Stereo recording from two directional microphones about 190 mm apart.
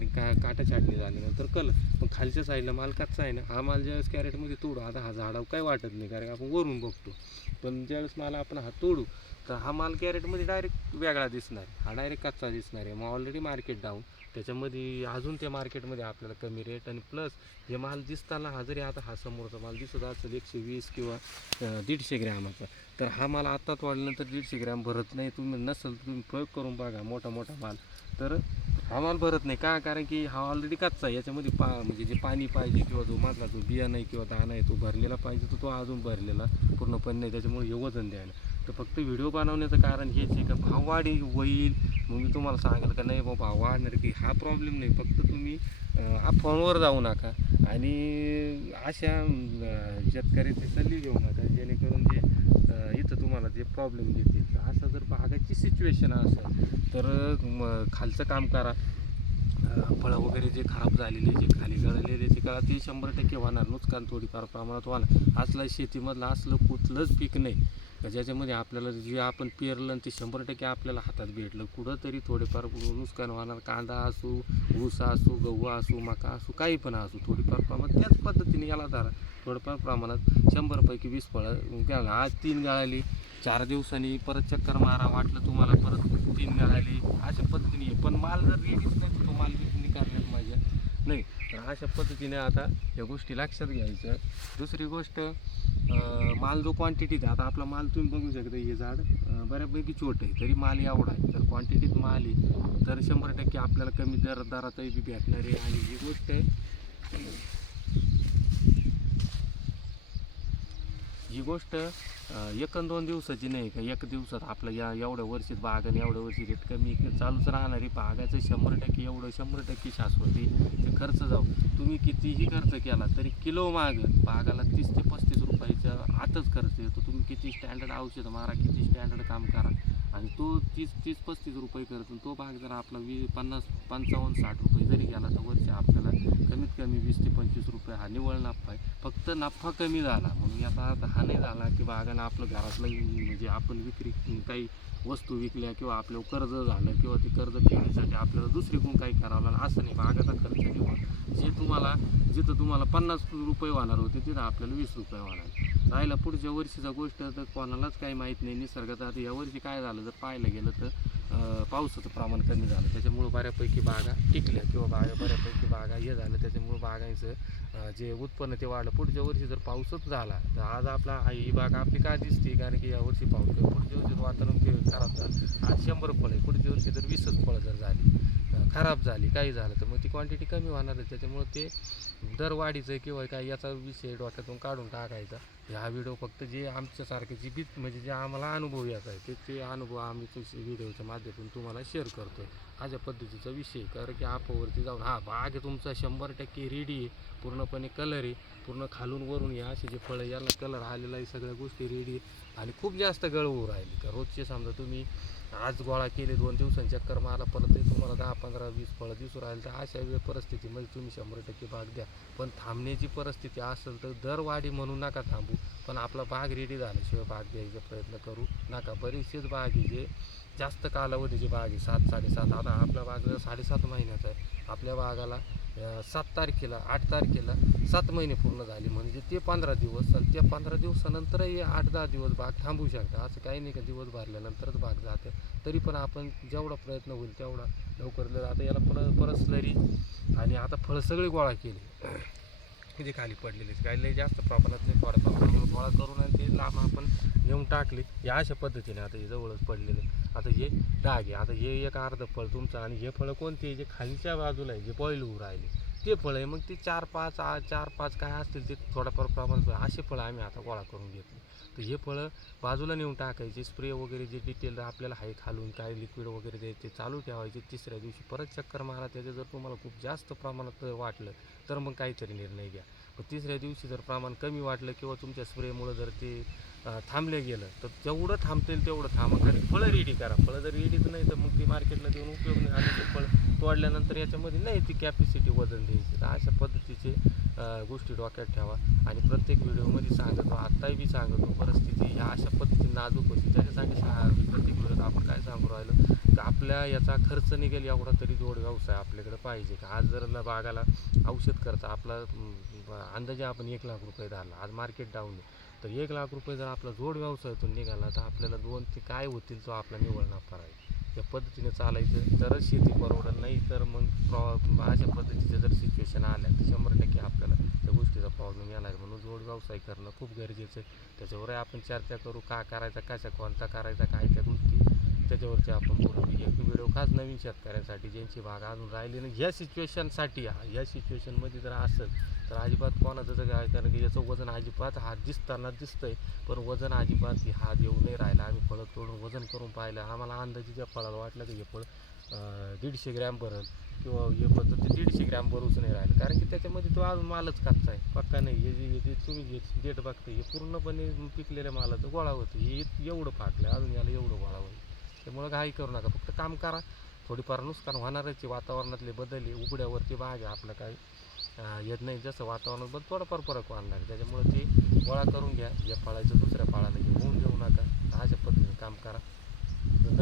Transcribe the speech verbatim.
का काटा छाटणी झाल्यानंतर कलर. पण खालच्या साईडला माल कच्चा आहे ना, हा माल ज्यावेळेस कॅरेटमध्ये तोडू, आता हा झाडावर काही वाटत नाही कारण आपण वरून बघतो, पण ज्यावेळेस माल आपण हा तोडू तर हा माल कॅरेटमध्ये डायरेक्ट वेगळा दिसणार, हा डायरेक्ट कच्चा दिसणार आहे. मग ऑलरेडी मार्केट डाऊन, त्याच्यामध्ये अजून त्या मार्केटमध्ये आपल्याला कमी रेट आणि प्लस हे माल दिसताना हा जरी आता हा समोरचा माल दिसत असेल एकशे वीस किंवा दीडशे ग्रॅमाचा, तर हा माल आत्ता वाढल्यानंतर दीडशे ग्रॅम भरत नाही. तुम्ही नसेल तर तुम्ही प्रयोग करून बघा मोठा मोठा माल, तर हा माल भरत नाही. का? कारण की हा ऑलरेडी कच्चा आहे, याच्यामध्ये पा म्हणजे जे पाणी पाहिजे किंवा जो मधला जो बिया नाही किंवा दाणा आहे तो भरलेला पाहिजे, तर तो अजून भरलेला पूर्णपणे नाही, त्याच्यामुळे हे वजन द्यायला. तर फक्त व्हिडिओ बनवण्याचं कारण हेच आहे का भाव वाढी होईल, मग मी तुम्हाला सांगेल का नाही बाबा भाव वाढणार की, हा प्रॉब्लेम नाही. फक्त तुम्ही फोनवर जाऊ नका आणि अशा शेतकऱ्याची सल्ली घेऊ नका जेणेकरून जे इथं तुम्हाला जे प्रॉब्लेम येतील. तर असं जर बागाची सिच्युएशन असेल तर खालचं काम करा. फळं वगैरे जे खराब झालेले जे खाली गळलेले ते काळात ते शंभर टक्के होणार, नुकसान थोडीफार प्रमाणात होणार. असलं शेतीमधलं असलं कुठलंच पीक नाही ज्याच्यामध्ये आपल्याला जे आपण पेरलं ते शंभर टक्के आपल्याला हातात भेटलं. कुठंतरी थोडेफार नुकसान होणार. कांदा असू, ऊस असू, गहू असू, मका असू, काही पण असू, थोडीफार प्रमाणात त्याच पद्धतीने याला धरा. थोडंफार प्रमाणात शंभरपैकी वीस फळं घ्या. आज तीन गळाली, चार दिवसांनी परत चक्कर मारा, वाटलं तुम्हाला परत तीन गळाली, अशा पद्धतीने. पण माल जर रेडीच नाही तर तो माल विक्री करण्यात माझ्या नाही. तर अशा पद्धतीने आता या गोष्टी लक्षात घ्यायचं. दुसरी गोष्ट, माल जो क्वांटिटीत आता आपला माल तुम्ही बघू शकता, हे झाड बऱ्यापैकी छोटं आहे तरी माल एवढा आहे. जर क्वांटिटीत माल आहे तर शंभर टक्के आपल्याला कमी दर दरातही बी भेटणार आहे. आणि ही गोष्ट आहे ही गोष्ट एक दोन दिवसाची नाही का, एक दिवसात आपलं या एवढ्या वर्षीत बाग आणि एवढ्या वर्षी रेट कमी चालूच राहणारी बागाचं शंभर टक्के एवढं शंभर टक्के शाश्वती. ते खर्च जाऊ तुम्ही कितीही खर्च केला तरी किलो माग बागाला तीस ते पस्तीस रुपयाच्या आतच खर्च येतो. तुम्ही किती स्टँडर्ड औषध मारा, किती स्टँडर्ड काम करा, आणि तो तीस तीस पस्तीस रुपये करतो. तो बाग जर आपला वी पन्नास पंचावन्न साठ रुपये जरी गेला तर वर्षी आपल्याला कमीत कमी वीस ते पंचवीस रुपये हा निव्वळ नफा आहे. फक्त नफा कमी झाला म्हणून याचा अर्थ हा नाही झाला की बागानं आपलं घरातलं म्हणजे आपण विक्री काही वस्तू विकल्या किंवा आपलं कर्ज झालं किंवा ते कर्ज फेडण्यासाठी आपल्याला दुसरीकडून काही करावं लागलं असं नाही. बागाचा खर्च निव्वळ जे तुम्हाला जिथं तुम्हाला पन्नास रुपये होणार होते तिथं आपल्याला वीस रुपये होणार. राहिला पुढच्या वर्षीचा गोष्ट तर कोणालाच काही माहीत नाही निसर्गात. आता यावर्षी काय झालं जर पाहायला गेलं तर पावसाचं प्रमाण कमी झालं, त्याच्यामुळं बऱ्यापैकी बागा टिकल्या किंवा बागा बऱ्यापैकी बागा हे झालं, त्याच्यामुळं बागांचं जे उत्पन्न ते वाढलं. पुढच्या वर्षी जर पाऊसच झाला तर आज आपला ही बाग आपली काय दिसते कारण की यावर्षी पाऊस, पुढच्या वर्षी वातावरण खराब झालं. आज शंभर फळ आहे, पुढच्या वर्षी जर वीसच फळं जर झाली खराब झाली काही झालं तर मग ती क्वांटिटी कमी होणार आहे. त्याच्यामुळं ते दरवाढीचं किंवा काय याचा विषय डोक्यातून काढून टाकायचा. हा व्हिडिओ फक्त जे आमच्यासारखे जी बीत म्हणजे जे आम्हाला अनुभव याचा आहे ते ते अनुभव आम्ही व्हिडिओच्या माध्यमातून तुम्हाला शेअर करतो. अशा पद्धतीचा विषय. कारण की आपवरती जाऊन हा बाग आहे तुमचा शंभर टक्के रेडी आहे, पूर्णपणे कलर आहे, पूर्ण खालून वरून या असे जे फळं याला कलर आलेला आहे, सगळ्या गोष्टी रेडी आहे आणि खूप जास्त गळवू राहिली. तर रोजचे समजा तुम्ही आज गोळा केले, दोन दिवसांनी चक्कर मारला, परत तुम्हाला दहा पंधरा वीस फळं दिसून राहील, तर अशा वेळ परिस्थितीमध्ये तुम्ही शंभर टक्के बाग द्या. पण थांबण्याची परिस्थिती असेल तर दरवाढी म्हणून नका थांबू, पण आपला बाग रेडी झाल्याशिवाय बाग द्यायचा प्रयत्न करू नका. बरेचसेच बाग आहे जे जास्त कालावधीची बाग आहे, सात साडेसात. आता आपला बाग साडेसात महिन्याचा आहे, आपल्या बागाला सात तारखेला आठ तारखेला सात महिने पूर्ण झाले, म्हणजे ते पंधरा दिवस आणि त्या पंधरा दिवसानंतरही आठ दहा दिवस बाग थांबू शकता. असं काही नाही का दिवस भरल्यानंतरच बाग जाते. तरी पण आपण जेवढा प्रयत्न होईल तेवढा लवकर. आता याला परत परत स्लरी आणि आता फळं सगळे गोळा केले म्हणजे खाली पडलेले, काही लई जास्त प्रमाणात नाही, थोड्या प्रमाणात गोळा करून आणि ते लांब आपण येऊन टाकले या अशा पद्धतीने. आता हे जवळच पडलेले. आता हे डाग आहे, आता हे एक अर्ध फळ तुमचं आणि हे फळं कोणते जे खालच्या बाजूला आहे जे बॉईल होऊ राहिले ते फळं आहे. मग ते चार पाच चार पाच काय असतील ते थोड्याफार प्रमाणात असे फळं आम्ही आता गोळा करून घेतले. तर हे फळं बाजूला नेऊन टाकायचे, स्प्रे वगैरे जे डिटेल आपल्याला आहे खालून काय लिक्विड वगैरे द्यायचे चालू ठेवायचे. तिसऱ्या दिवशी परत चक्कर मारा, त्याचं जर तुम्हाला खूप जास्त प्रमाणात वाटलं तर मग काहीतरी निर्णय घ्या. पण तिसऱ्या दिवशी जर प्रमाण कमी वाटलं किंवा तुमच्या स्प्रेमुळं जर ते थांबले गेलं तर जेवढं थांबतील तेवढं थांबा. कारण फळं रेडी करा. फळं जर रेडीच नाही तर मग ती मार्केटला देऊन उपयोग नाही. आणि ते फळं तोडल्यानंतर याच्यामध्ये नाही ती कॅपॅसिटी वजन द्यायची. तर अशा पद्धतीचे गोष्टी डोक्यात ठेवा. आणि प्रत्येक व्हिडिओमध्ये सांगतो, आत्ताही बी सांगतो, परिस्थिती ह्या अशा पद्धतीने नाजूक होती. त्याच्यासाठी प्रत्येक व्हिडिओत आपण काय सांगू राहिलो तर आपल्या याचा खर्च निघेल एवढा तरी जोड व्यवसाय आपल्याकडे पाहिजे. का आज जर बागाला औषध खर्च आपला अंदाजे आपण एक लाख रुपये धरला, आज मार्केट डाऊन आहे, तर एक लाख रुपये जर आपला जोड व्यवसायातून निघाला तर आपल्याला दोन ते काय होतील तो आपला निव्वळ नफा राहील. त्या पद्धतीने चालायचं तरच शेती परवडेल, नाही तर मग प्रॉ अशा पद्धतीचे जर सिच्युएशन आल्या तर शंभर टक्के आपल्याला त्या गोष्टीचा प्रॉब्लेम येणार. म्हणून जोड व्यवसाय करणं खूप गरजेचं आहे. त्याच्यावरही आपण चर्चा करू, का करायचा, कशा कोणता करायचा, काय त्या गोष्टी त्याच्यावरती आपण बोलू. एक व्हिडिओ खास नवीन शेतकऱ्यांसाठी ज्यांची बाग अजून राहिली नाही ह्या सिच्युएशनसाठी, ह्या सिच्युएशनमध्ये जर असेल तर अजिबात कोणाचं जर काय, कारण की याचं वजन अजिबात हा दिसताना दिसतंय पण वजन अजिबात हा येऊ नाही राहिला. आम्ही फळं तोडून वजन करून पाहिलं, आम्हाला अंदाजे ज्या फळाला वाटलं की हे फळ दीडशे ग्रॅम भरल किंवा हे फळ ते दीडशे ग्रॅम भरूच नाही राहिलं. कारण की त्याच्यामध्ये तो अजून मालच कच्चा आहे, पक्का नाही. हे जे जे तुम्ही जे डेट बघता हे पूर्णपणे पिकलेल्या मालाचं गोळा होतं. हे एवढं फाकलं अजून याला एवढं गोळा होईल. त्यामुळं घाई करू नका, फक्त काम करा. थोडीफार नुकसान होणारच, वातावरणातले बदल उघड्यावरती बाग आहे, आपलं काय येत नाही. जसं वातावरणात बदल थोडाफार फरक वाढणार, त्याच्यामुळे ते गोळा करून घ्या. या फळाचं दुसऱ्या फळाला घेऊन देऊ नका. अशा पद्धतीने काम करा.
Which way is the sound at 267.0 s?
20° left (ahead or behind).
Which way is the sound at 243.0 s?
65° left (ahead or behind).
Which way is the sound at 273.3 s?
20° left (ahead or behind).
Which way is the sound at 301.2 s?
10° left (ahead or behind).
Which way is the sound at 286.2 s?
15° left (ahead or behind).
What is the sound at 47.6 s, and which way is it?
Speech, 45° right (ahead or behind).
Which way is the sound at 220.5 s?
10° left (ahead or behind).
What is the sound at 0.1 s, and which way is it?
Speech, 40° left (ahead or behind).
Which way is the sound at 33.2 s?
45° left (ahead or behind).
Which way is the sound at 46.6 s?
5° right (ahead or behind).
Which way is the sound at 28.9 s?
25° left (ahead or behind).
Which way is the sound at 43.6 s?
50° left (ahead or behind).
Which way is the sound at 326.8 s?
15° left (ahead or behind).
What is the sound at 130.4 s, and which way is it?
Speech, 25° right (ahead or behind).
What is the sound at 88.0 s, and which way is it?
Speech, 10° left (ahead or behind).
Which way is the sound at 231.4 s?
15° left (ahead or behind).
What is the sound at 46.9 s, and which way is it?
Speech, 20° right (ahead or behind).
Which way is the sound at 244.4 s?
45° left (ahead or behind).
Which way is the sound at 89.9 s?
30° left (ahead or behind).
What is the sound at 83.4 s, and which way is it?
Speech, 30° left (ahead or behind).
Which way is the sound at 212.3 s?
15° left (ahead or behind).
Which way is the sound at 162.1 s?
15° left (ahead or behind).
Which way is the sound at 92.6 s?
5° left (ahead or behind).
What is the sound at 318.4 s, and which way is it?
Speech, 15° left (ahead or behind).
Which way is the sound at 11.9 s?
25° left (ahead or behind).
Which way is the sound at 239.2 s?
15° left (ahead or behind).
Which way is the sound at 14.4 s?
5° left (ahead or behind).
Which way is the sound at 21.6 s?
25° left (ahead or behind).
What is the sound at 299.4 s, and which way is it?
Speech, 15° left (ahead or behind).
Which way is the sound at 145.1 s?
10° left (ahead or behind).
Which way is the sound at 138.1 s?
5° right (ahead or behind).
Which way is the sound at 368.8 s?
15° left (ahead or behind).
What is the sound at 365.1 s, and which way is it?
Speech, 15° left (ahead or behind).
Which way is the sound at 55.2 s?
45° right (ahead or behind).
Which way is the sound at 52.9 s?
5° right (ahead or behind).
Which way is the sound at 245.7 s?
30° left (ahead or behind).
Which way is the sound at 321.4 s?
15° left (ahead or behind).